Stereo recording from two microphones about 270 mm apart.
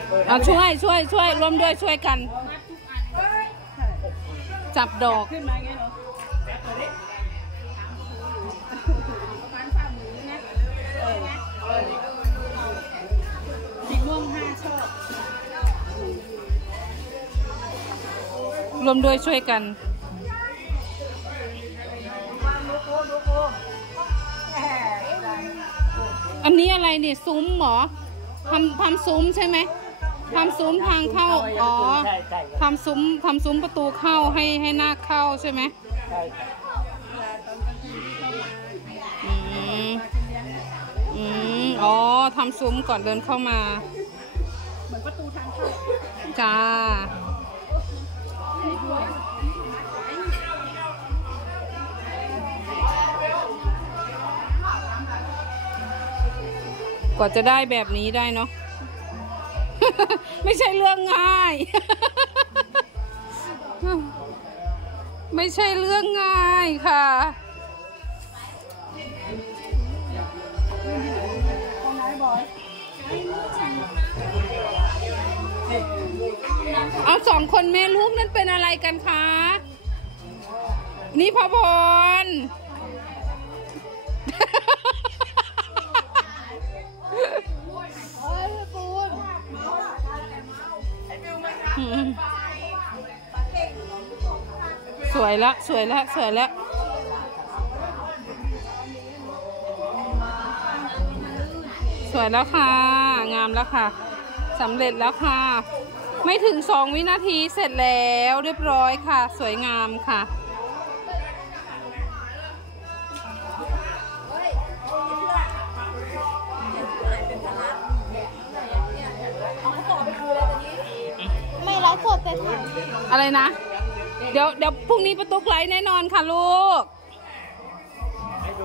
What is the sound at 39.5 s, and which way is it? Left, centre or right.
Music, right.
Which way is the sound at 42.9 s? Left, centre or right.
Right.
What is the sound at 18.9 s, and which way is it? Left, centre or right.
Speech, right.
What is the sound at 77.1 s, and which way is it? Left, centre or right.
A woman's voice, right.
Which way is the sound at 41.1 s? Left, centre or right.
Right.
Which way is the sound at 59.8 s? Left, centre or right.
Right.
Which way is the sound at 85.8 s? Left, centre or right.
Right.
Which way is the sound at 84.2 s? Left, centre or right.
Centre.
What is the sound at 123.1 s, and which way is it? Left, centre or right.
A woman's voice, right.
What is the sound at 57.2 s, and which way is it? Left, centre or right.
Speech, right.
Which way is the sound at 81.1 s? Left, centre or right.
Right.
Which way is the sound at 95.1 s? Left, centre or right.
Right.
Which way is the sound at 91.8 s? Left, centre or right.
Right.